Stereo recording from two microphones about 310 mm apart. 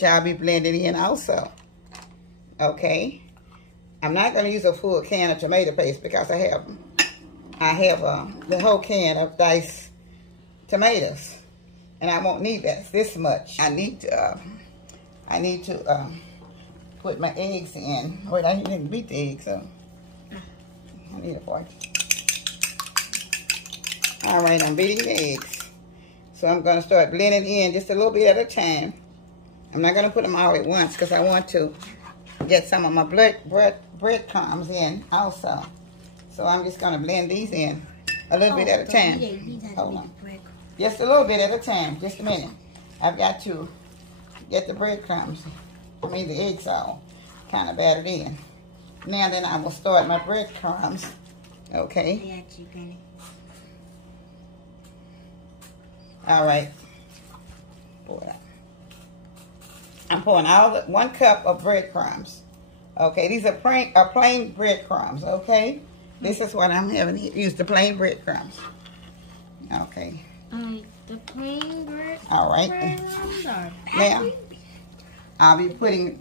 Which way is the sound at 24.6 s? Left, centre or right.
Left.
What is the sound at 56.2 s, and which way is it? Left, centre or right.
Speech, left.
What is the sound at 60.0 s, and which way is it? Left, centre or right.
Speech, left.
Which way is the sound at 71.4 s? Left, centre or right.
Left.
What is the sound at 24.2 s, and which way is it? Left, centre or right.
Cutlery, left.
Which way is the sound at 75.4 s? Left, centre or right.
Left.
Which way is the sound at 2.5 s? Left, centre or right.
Left.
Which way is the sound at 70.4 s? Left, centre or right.
Centre.